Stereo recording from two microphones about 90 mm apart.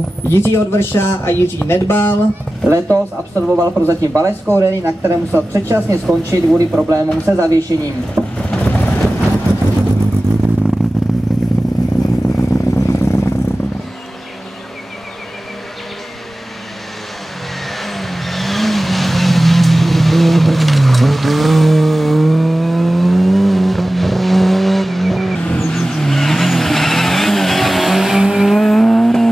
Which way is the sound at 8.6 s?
20° left (ahead or behind).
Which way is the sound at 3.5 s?
35° right (ahead or behind).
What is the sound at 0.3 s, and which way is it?
Speech, 30° left (ahead or behind).